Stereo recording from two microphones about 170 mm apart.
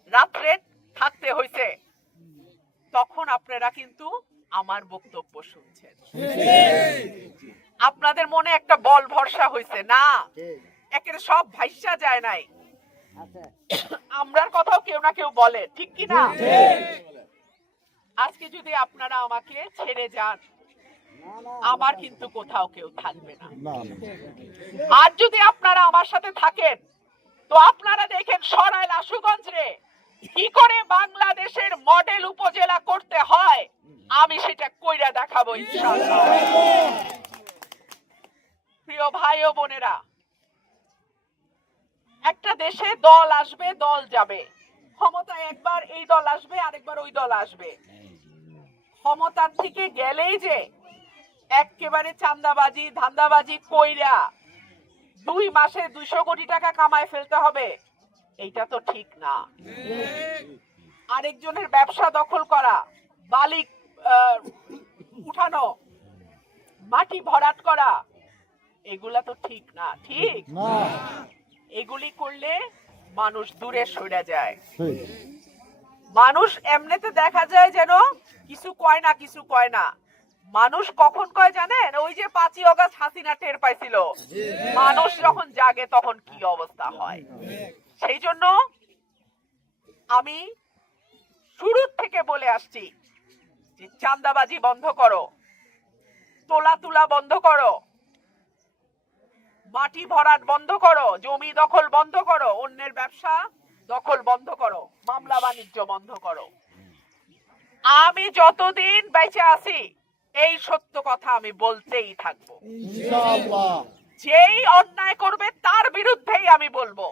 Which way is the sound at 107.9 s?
10° left (ahead or behind).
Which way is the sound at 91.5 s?
15° left (ahead or behind).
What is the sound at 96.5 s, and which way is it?
Speech, 15° left (ahead or behind).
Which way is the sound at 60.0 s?
20° right (ahead or behind).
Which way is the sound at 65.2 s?
10° left (ahead or behind).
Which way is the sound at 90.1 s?
15° left (ahead or behind).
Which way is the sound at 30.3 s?
25° right (ahead or behind).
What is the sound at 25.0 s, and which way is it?
A woman's voice, 25° right (ahead or behind).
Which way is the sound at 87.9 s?
10° left (ahead or behind).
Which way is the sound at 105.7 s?
20° left (ahead or behind).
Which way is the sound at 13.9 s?
30° right (ahead or behind).